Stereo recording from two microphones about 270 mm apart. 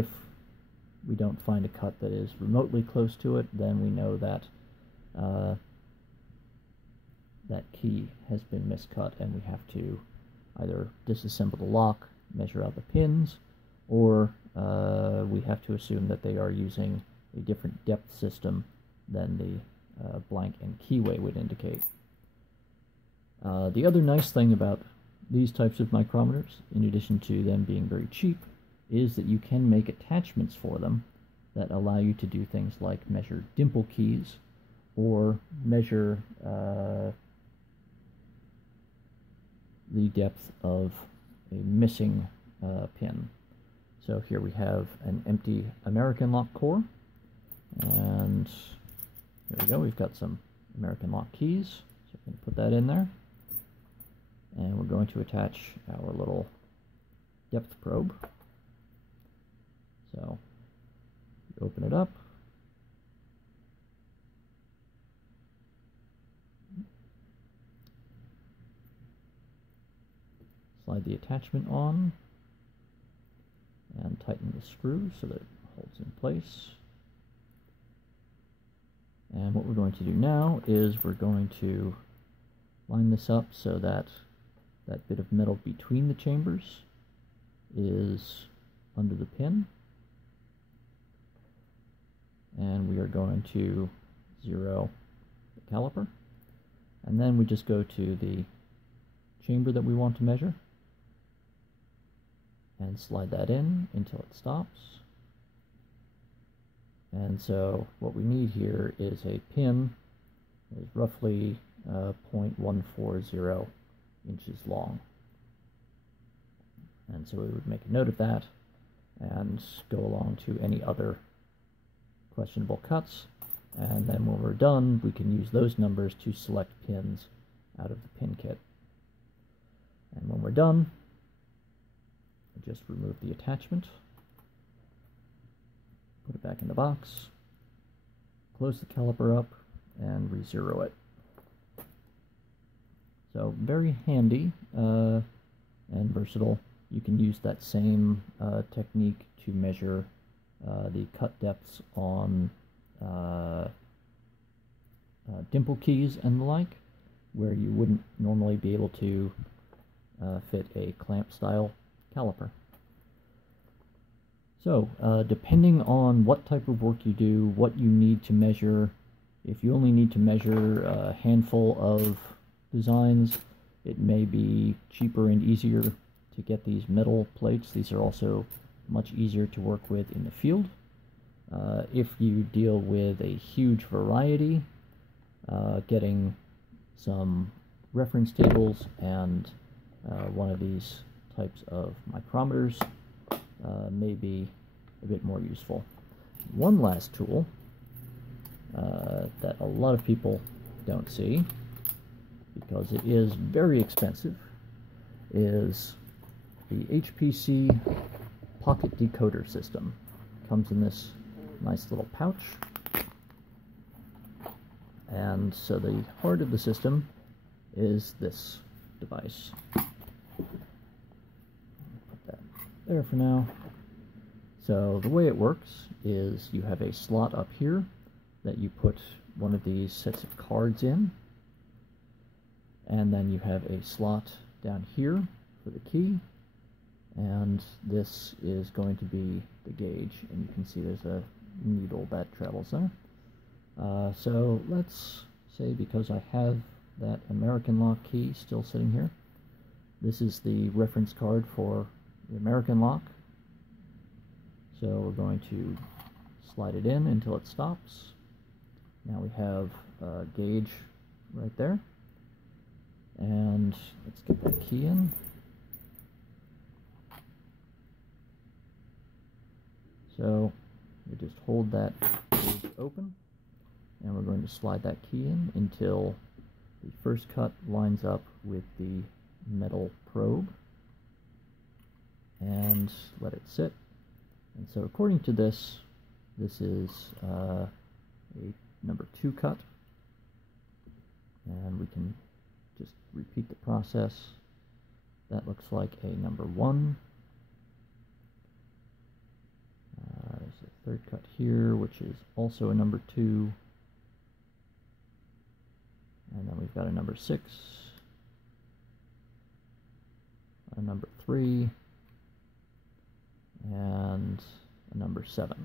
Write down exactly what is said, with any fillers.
If we don't find a cut that is remotely close to it, then we know that uh, that key has been miscut, and we have to either disassemble the lock, measure out the pins, or uh, we have to assume that they are using a different depth system than the uh, blank and keyway would indicate. Uh, the other nice thing about these types of micrometers, in addition to them being very cheap, is that you can make attachments for them that allow you to do things like measure dimple keys or measure uh, the depth of a missing uh, pin. So here we have an empty American lock core, and there we go, we've got some American lock keys, so we can put that in there, and we're going to attach our little depth probe. So you open it up, slide the attachment on, and tighten the screw so that it holds in place. And what we're going to do now is we're going to line this up so that that bit of metal between the chambers is under the pin. And we are going to zero the caliper. And then we just go to the chamber that we want to measure and slide that in until it stops. And so what we need here is a pin that is roughly uh, zero point one four zero inches long. And so we would make a note of that and go along to any other questionable cuts. And then when we're done, we can use those numbers to select pins out of the pin kit. And when we're done, we just remove the attachment, put it back in the box, close the caliper up, and re-zero it. So very handy uh, and versatile. You can use that same uh, technique to measure uh, the cut depths on uh, uh, dimple keys and the like, where you wouldn't normally be able to uh, fit a clamp style caliper. So, uh, depending on what type of work you do, what you need to measure, if you only need to measure a handful of designs, it may be cheaper and easier to get these metal plates. These are also much easier to work with in the field. Uh, if you deal with a huge variety, uh, getting some reference tables and uh, one of these types of micrometers Uh, may be a bit more useful. One last tool uh, that a lot of people don't see, because it is very expensive, is the H P C Pocket Decoder System. Comes in this nice little pouch, and so the heart of the system is this device. There for now. So the way it works is you have a slot up here that you put one of these sets of cards in, and then you have a slot down here for the key, and this is going to be the gauge, and you can see there's a needle that travels there. Uh, so let's say, because I have that American lock key still sitting here, this is the reference card for the American lock. So we're going to slide it in until it stops. Now we have a gauge right there. And let's get that key in. So we just hold that gauge open, and we're going to slide that key in until the first cut lines up with the metal probe, and let it sit. And so according to this, this is uh, a number two cut, and we can just repeat the process. That looks like a number one. Uh, there's a third cut here, which is also a number two, and then we've got a number six, a number three, and a number seven.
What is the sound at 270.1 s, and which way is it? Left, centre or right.
Speech, centre.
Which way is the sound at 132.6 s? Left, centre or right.
Centre.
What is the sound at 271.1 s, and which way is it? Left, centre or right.
Speech, centre.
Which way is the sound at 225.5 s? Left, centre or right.
Centre.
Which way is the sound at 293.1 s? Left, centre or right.
Centre.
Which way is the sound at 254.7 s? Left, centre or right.
Centre.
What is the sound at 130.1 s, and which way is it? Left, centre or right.
Speech, centre.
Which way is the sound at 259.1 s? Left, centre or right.
Centre.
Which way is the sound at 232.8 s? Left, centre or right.
Centre.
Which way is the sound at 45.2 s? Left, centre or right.
Centre.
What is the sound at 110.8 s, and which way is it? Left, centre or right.
Speech, centre.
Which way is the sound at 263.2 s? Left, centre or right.
Centre.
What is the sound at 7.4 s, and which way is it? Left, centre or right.
Speech, left.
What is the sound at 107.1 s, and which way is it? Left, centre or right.
Speech, centre.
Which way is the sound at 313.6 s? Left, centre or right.
Centre.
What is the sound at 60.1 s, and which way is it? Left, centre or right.
Speech, centre.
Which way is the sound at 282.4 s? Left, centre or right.
Centre.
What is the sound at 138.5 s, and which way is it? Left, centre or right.
Speech, centre.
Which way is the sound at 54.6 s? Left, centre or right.
Left.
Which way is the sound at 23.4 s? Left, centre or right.
Centre.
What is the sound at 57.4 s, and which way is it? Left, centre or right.
Speech, centre.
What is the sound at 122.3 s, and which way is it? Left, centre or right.
Speech, centre.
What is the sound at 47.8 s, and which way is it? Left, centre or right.
Speech, left.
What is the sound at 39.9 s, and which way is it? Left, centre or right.
Speech, left.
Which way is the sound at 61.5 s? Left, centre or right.
Centre.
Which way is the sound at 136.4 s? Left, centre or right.
Centre.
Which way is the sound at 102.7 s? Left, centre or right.
Centre.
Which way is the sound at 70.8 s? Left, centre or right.
Centre.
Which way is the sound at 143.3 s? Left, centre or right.
Left.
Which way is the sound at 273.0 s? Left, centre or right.
Centre.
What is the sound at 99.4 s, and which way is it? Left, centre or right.
Speech, centre.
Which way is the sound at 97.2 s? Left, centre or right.
Centre.